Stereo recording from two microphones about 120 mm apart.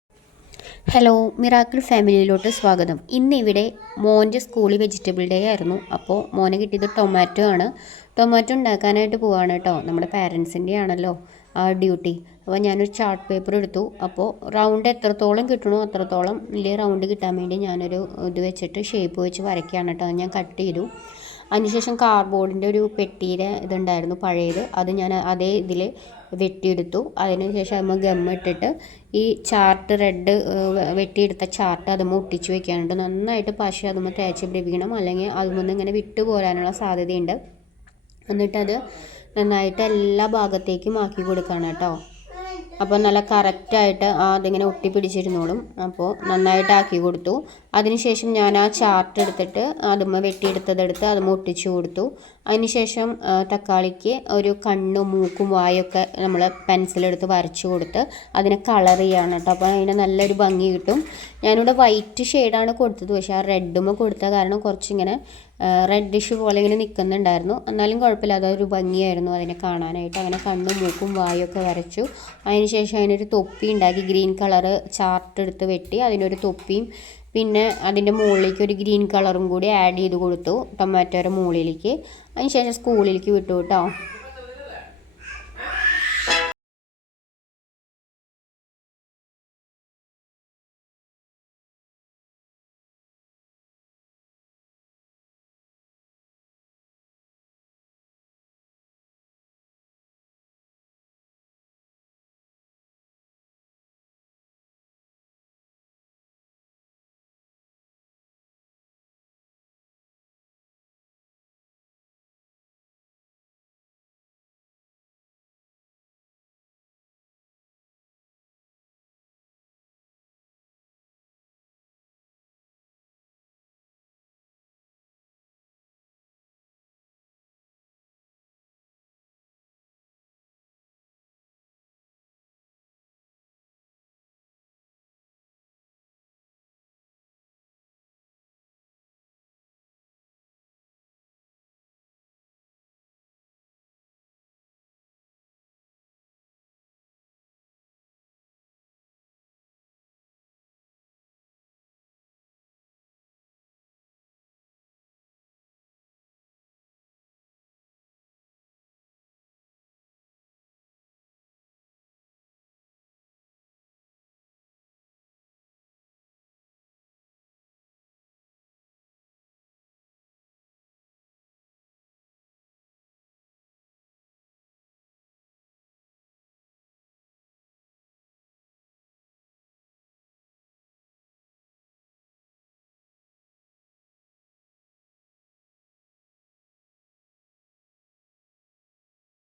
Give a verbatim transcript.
Hello, miracle ഫാമിലിയിലോട്ട് സ്വാഗതം. ഇന്നിവിടെ മോൻ്റെ സ്കൂളിൽ വെജിറ്റബിൾ ഡേ ആയിരുന്നു. അപ്പോൾ മോനെ കിട്ടിയത് ടൊമാറ്റോ ആണ്. ടൊമാറ്റോ ഉണ്ടാക്കാനായിട്ട് പോവാണ് കേട്ടോ. നമ്മുടെ പാരൻസിൻ്റെ ആണല്ലോ ആ ഡ്യൂട്ടി. അപ്പോൾ ഞാനൊരു ചാർട്ട് പേപ്പർ എടുത്തു. അപ്പോൾ റൗണ്ട് എത്രത്തോളം കിട്ടണോ അത്രത്തോളം വലിയ റൗണ്ട് കിട്ടാൻ വേണ്ടി ഞാനൊരു ഇത് വെച്ചിട്ട് ഷേപ്പ് വെച്ച് വരയ്ക്കുകയാണ് കേട്ടോ. ഞാൻ കട്ട് ചെയ്തു. അതിനുശേഷം കാർഡ്ബോർഡിൻ്റെ ഒരു പെട്ടിയുടെ ഇതുണ്ടായിരുന്നു പഴയത്, അത് ഞാൻ അതേ ഇതിൽ വെട്ടിയെടുത്തു. അതിനുശേഷം നമ്മൾ ഗമ്മ ഇട്ടിട്ട് ഈ ചാർട്ട് റെഡ് വെട്ടിയെടുത്ത ചാർട്ട് അതുമ്പോൾ ഒട്ടിച്ച് വെക്കാനുണ്ട്. നന്നായിട്ട് പശ അതുമ്പോൾ തേച്ച് പിടിപ്പിക്കണം, അല്ലെങ്കിൽ അതുമ്പോൾ ഇങ്ങനെ വിട്ടു പോരാനുള്ള സാധ്യതയുണ്ട്. എന്നിട്ടത് നന്നായിട്ട് എല്ലാ ഭാഗത്തേക്കും ആക്കി കൊടുക്കണം കേട്ടോ. അപ്പോൾ നല്ല കറക്റ്റായിട്ട് അതിങ്ങനെ ഒട്ടിപ്പിടിച്ചിരുന്നോളും. അപ്പോൾ നന്നായിട്ട് ആക്കി കൊടുത്തു. അതിനുശേഷം ഞാൻ ആ ചാർട്ട് എടുത്തിട്ട് അതുമ്മ വെട്ടിയെടുത്തതെടുത്ത് അതുമ്മ ഒട്ടിച്ചു കൊടുത്തു. അതിനുശേഷം തക്കാളിക്ക് ഒരു കണ്ണും മൂക്കും വായൊക്കെ നമ്മൾ പെൻസിലെടുത്ത് വരച്ചു കൊടുത്ത് അതിനെ കളർ ചെയ്യാണ് കേട്ടോ. അപ്പോൾ അതിന് നല്ലൊരു ഭംഗി കിട്ടും. ഞാനിവിടെ വൈറ്റ് ഷെയ്ഡാണ് കൊടുത്തത്, പക്ഷേ ആ റെഡുമ്മ കൊടുത്ത കാരണം കുറച്ചിങ്ങനെ റെഡിഷ് പോലെ ഇങ്ങനെ നിൽക്കുന്നുണ്ടായിരുന്നു. എന്നാലും കുഴപ്പമില്ല, അതൊരു ഭംഗിയായിരുന്നു അതിനെ കാണാനായിട്ട്. അങ്ങനെ കണ്ണും മൂക്കും വായൊക്കെ വരച്ചു. അതിനുശേഷം അതിനൊരു തൊപ്പി ഉണ്ടാക്കി. ഗ്രീൻ കളറ് ചാർട്ട് എടുത്ത് വെട്ടി അതിനൊരു തൊപ്പിയും പിന്നെ അതിൻ്റെ മുകളിലേക്ക് ഒരു ഗ്രീൻ കളറും കൂടി ആഡ് ചെയ്ത് കൊടുത്തു ടൊമാറ്റോയുടെ മുകളിലേക്ക്. അതിനുശേഷം സ്കൂളിലേക്ക് വിട്ടു കേട്ടോ.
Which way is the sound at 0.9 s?
90° left.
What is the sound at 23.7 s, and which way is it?
A woman's voice, 50° left (ahead or behind).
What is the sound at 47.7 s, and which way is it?
A woman's voice, 40° left (ahead or behind).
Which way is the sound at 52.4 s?
40° left (ahead or behind).